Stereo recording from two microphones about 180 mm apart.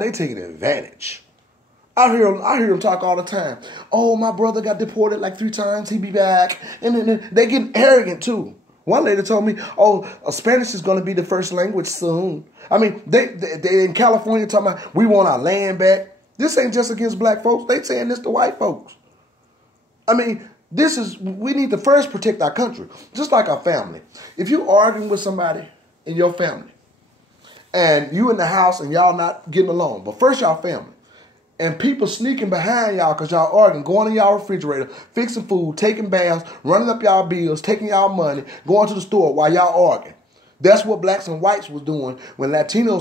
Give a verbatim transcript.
They taking advantage. I hear them, I hear them talk all the time. Oh, my brother got deported like three times. He be back. And then they getting arrogant too. One lady told me, oh, Spanish is going to be the first language soon. I mean, they, they, they in California talking about, we want our land back. This ain't just against black folks. They saying this to white folks. I mean, this is, we need to first protect our country. Just like our family. If you're arguing with somebody in your family, and you in the house and y'all not getting along, but first y'all family, and people sneaking behind y'all because y'all arguing, going in y'all refrigerator, fixing food, taking baths, running up y'all bills, taking y'all money, going to the store while y'all arguing. That's what blacks and whites was doing when Latinos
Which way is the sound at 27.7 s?
20° right (ahead or behind).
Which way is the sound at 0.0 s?
15° right (ahead or behind).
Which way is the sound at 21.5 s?
20° right (ahead or behind).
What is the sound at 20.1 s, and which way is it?
Speech, 15° right (ahead or behind).